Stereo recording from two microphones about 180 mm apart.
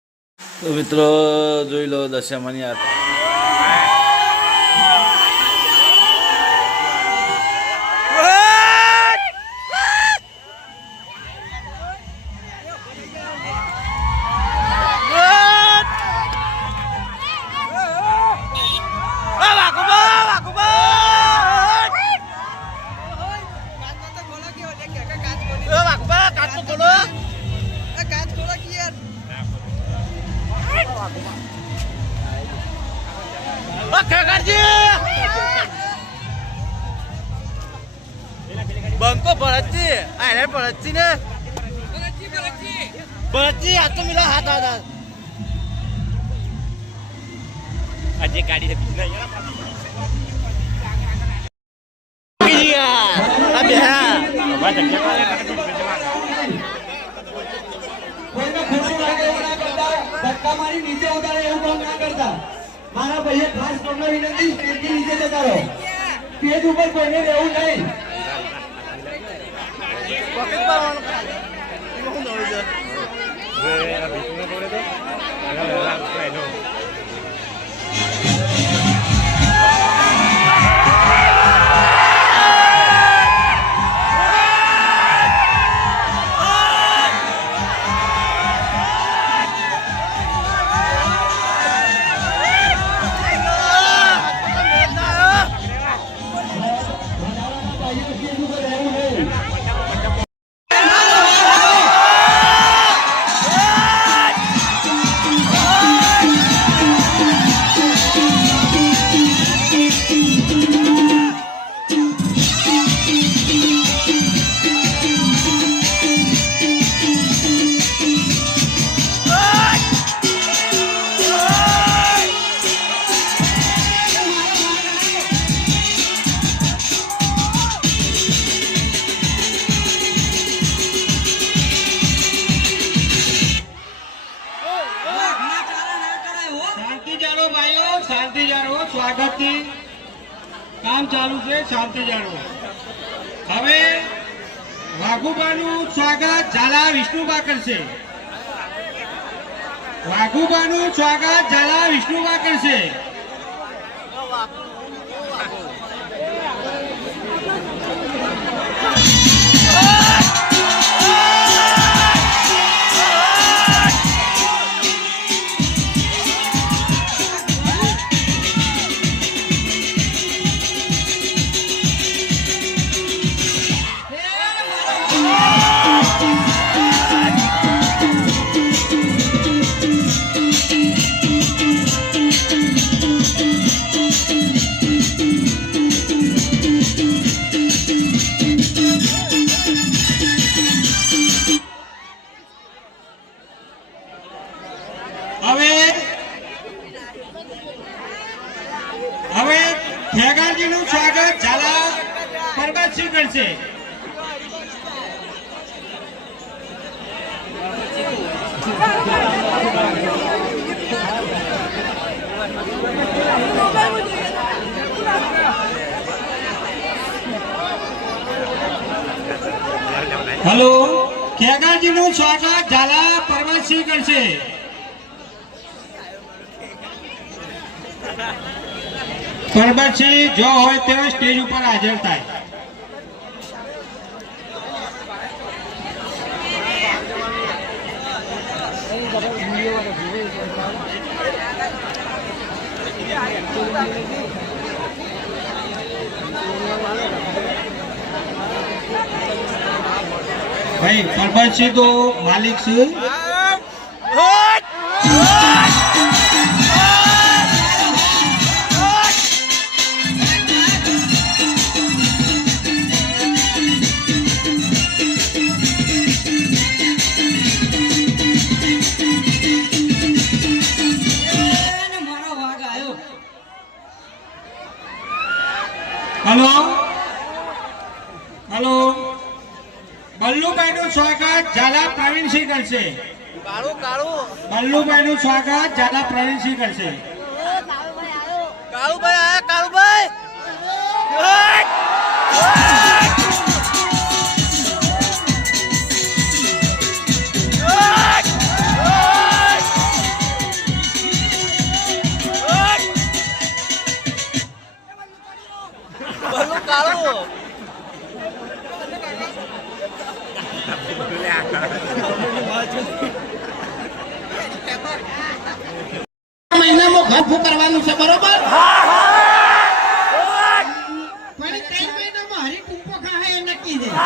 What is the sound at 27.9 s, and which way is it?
Vehicle, 55° right (ahead or behind).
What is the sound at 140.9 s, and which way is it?
A man's voice, 50° right (ahead or behind).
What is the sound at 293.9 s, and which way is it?
Music, 70° right (ahead or behind).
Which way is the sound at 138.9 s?
65° right (ahead or behind).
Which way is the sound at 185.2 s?
60° right (ahead or behind).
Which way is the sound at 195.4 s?
55° right (ahead or behind).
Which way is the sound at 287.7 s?
35° left (ahead or behind).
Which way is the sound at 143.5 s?
55° right (ahead or behind).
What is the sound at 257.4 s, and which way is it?
Music, 70° right (ahead or behind).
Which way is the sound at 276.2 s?
75° right (ahead or behind).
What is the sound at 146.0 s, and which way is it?
Speech, 70° right (ahead or behind).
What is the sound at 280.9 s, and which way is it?
A man's voice, 75° right (ahead or behind).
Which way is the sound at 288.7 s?
Centre (ahead or behind).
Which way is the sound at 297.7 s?
5° right (ahead or behind).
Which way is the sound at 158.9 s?
80° right.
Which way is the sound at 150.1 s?
70° right (ahead or behind).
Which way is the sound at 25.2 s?
25° right (ahead or behind).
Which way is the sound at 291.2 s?
5° right (ahead or behind).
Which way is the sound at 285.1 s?
75° right (ahead or behind).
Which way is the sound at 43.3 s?
40° right (ahead or behind).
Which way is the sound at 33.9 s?
30° right (ahead or behind).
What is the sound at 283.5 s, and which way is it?
Speech, 5° right (ahead or behind).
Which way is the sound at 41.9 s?
65° right (ahead or behind).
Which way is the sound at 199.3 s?
60° right (ahead or behind).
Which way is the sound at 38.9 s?
20° right (ahead or behind).